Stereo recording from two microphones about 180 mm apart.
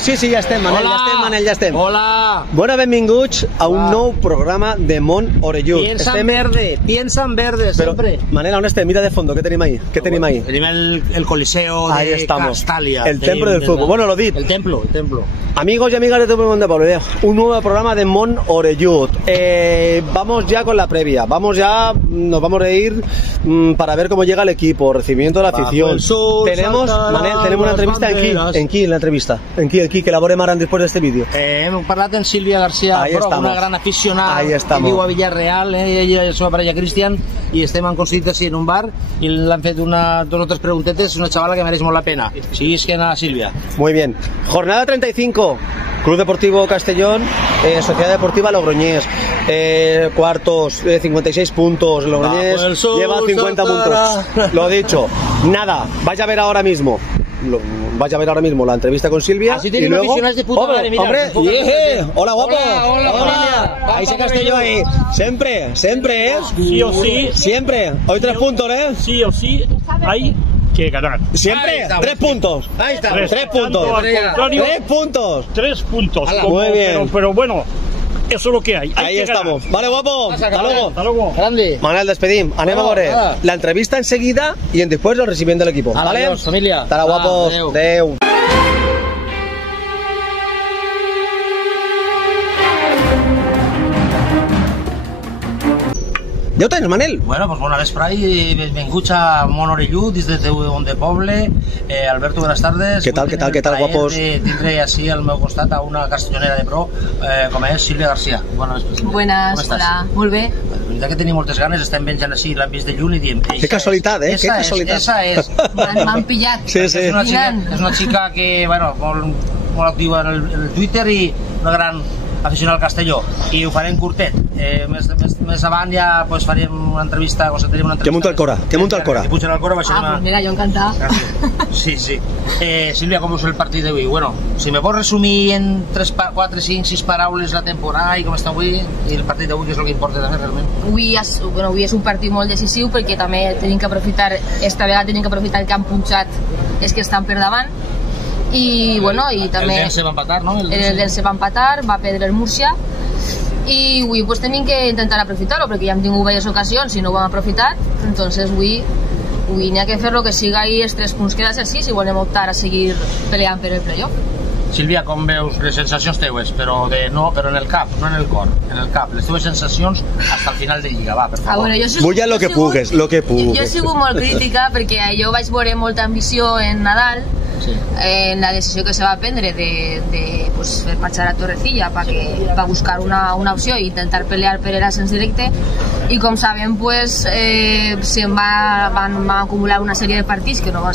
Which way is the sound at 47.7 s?
Centre (ahead or behind).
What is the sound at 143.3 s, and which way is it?
A woman's voice, 5° left (ahead or behind).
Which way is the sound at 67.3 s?
35° left (ahead or behind).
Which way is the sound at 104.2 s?
15° right (ahead or behind).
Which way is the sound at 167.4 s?
15° right (ahead or behind).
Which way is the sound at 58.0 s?
10° right (ahead or behind).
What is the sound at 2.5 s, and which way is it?
Speech, 5° right (ahead or behind).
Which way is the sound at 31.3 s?
15° left (ahead or behind).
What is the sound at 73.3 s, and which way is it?
Speech, 40° left (ahead or behind).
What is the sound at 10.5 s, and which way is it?
Speech, 20° left (ahead or behind).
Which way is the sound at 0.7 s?
25° left (ahead or behind).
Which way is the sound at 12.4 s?
20° left (ahead or behind).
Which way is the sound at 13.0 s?
10° right (ahead or behind).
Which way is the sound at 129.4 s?
15° right (ahead or behind).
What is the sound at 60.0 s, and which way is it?
A man's voice, 15° left (ahead or behind).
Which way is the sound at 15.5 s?
10° right (ahead or behind).